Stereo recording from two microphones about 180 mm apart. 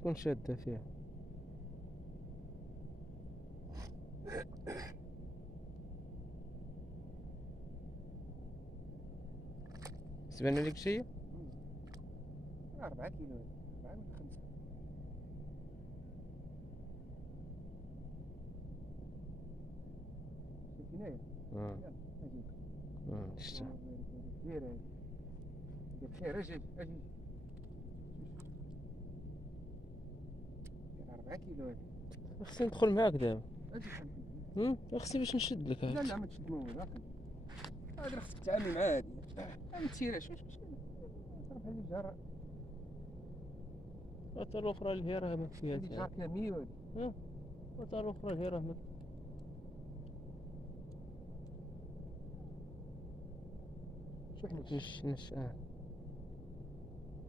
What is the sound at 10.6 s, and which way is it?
Speech, 15° left (ahead or behind).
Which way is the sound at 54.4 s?
25° left (ahead or behind).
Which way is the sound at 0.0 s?
15° left (ahead or behind).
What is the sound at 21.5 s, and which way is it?
Speech, 10° left (ahead or behind).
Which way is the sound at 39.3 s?
20° left (ahead or behind).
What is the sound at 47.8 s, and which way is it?
Speech, 35° left (ahead or behind).